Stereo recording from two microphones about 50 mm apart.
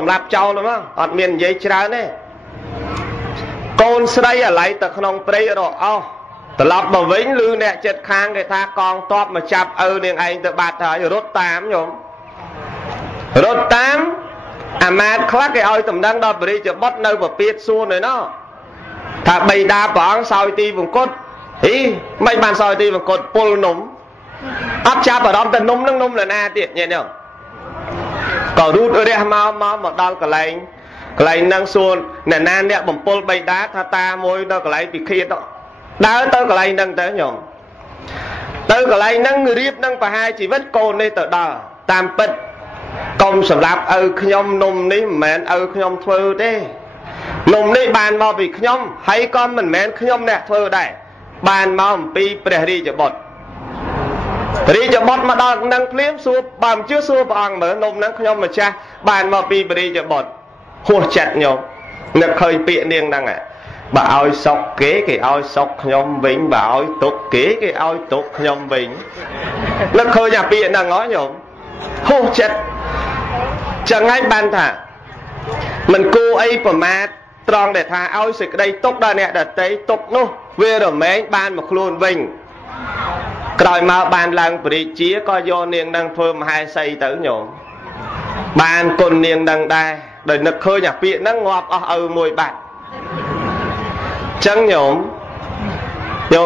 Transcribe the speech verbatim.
lạp châu lắm á ọt miền dây chả nè con sấy ở lại từ không prey rồi ao từ lọp mà vĩnh lư nè chết khang người ta con top mà chập ơ nên anh từ bạt thời rốt tám nhổm rốt tám à mà khác cái ơi tầm đang đọc đi cho bắt nơi và biết xuân này nó thà bày đa bóng soi ti vùng cốt ý mấy bàn soi ti vùng cốt pol núng áp chạp ở đó tận núng núng núng là na tiệt nhẹ nhở có rút ở đây mau mau một đòn cả lạnh cả lạnh năng xuân nè na nè bằng pol bày đá tha ta môi đó cả lạnh bị khiết đó đá tới cả lạnh năng tới nhở tới cả lạnh năng người riết năng và hai chỉ vết cồn đây từ đó tam bịch công sầm lạp ơ nhom nôm ní mẹn ơ nhom thưa thế nôm ní bàn mau bị nhom hay con mình mẹn nhom nè thưa đây bàn mau pi bè đi cho bọt đi cho bọt mà đo năng phím xua bàn chưa xua bằng mở nôm năng nhom mà cha bàn mau pi bè đi cho bọt hùa chặt nhom nè khơi bịa niềng năng à bà ơi sọc kế cái ơi sọc nhom vĩnh bà ơi tục kế cái ơi tục nhom vĩnh nè khơi nhà bịa năng nói nhom hùa chặt chẳng ai ban thả mình cô ấy của ma tròn để thả áo xịt đây tốt đa nè đặt tới tốt nô về rồi mấy ban một luôn vinh rồi mà ban làng bị chia coi do niềng đang phơm hai xây tới nhổm ban con niềng đang đai đời nực khơi nhà viện nó ngọt ở mùi bạc chẳng nhổm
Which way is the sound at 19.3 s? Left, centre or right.
Centre.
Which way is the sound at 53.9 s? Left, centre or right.
Right.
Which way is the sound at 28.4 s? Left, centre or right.
Centre.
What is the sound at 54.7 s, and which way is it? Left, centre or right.
A man's voice, centre.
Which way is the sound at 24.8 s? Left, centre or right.
Centre.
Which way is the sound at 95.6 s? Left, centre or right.
Right.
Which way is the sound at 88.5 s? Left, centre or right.
Centre.